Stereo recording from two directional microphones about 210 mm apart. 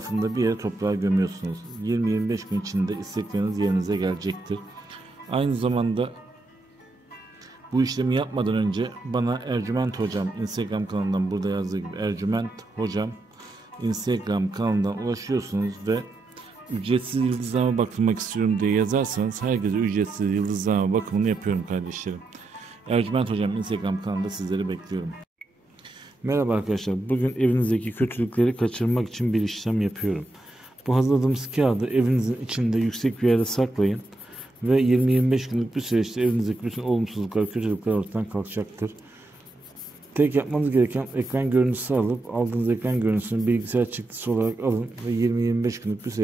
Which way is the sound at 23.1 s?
25° right (ahead or behind).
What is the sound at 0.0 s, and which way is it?
Speech, 15° right (ahead or behind).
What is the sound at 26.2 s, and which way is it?
A man's voice, 10° right (ahead or behind).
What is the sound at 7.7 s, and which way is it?
Speech, 15° right (ahead or behind).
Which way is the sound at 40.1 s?
10° right (ahead or behind).